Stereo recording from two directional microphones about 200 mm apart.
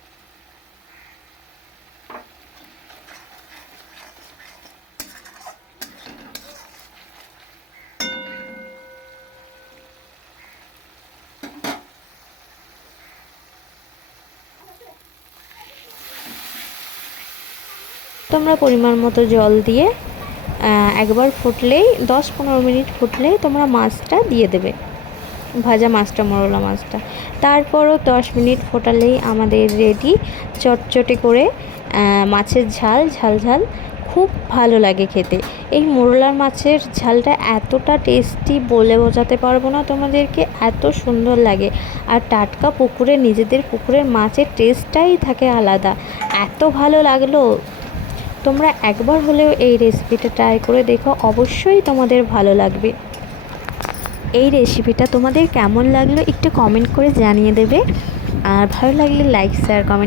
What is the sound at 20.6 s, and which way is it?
Speech, 40° left (ahead or behind).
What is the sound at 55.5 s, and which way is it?
Speech, 55° left (ahead or behind).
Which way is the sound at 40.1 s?
40° left (ahead or behind).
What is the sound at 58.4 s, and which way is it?
Speech, 45° left (ahead or behind).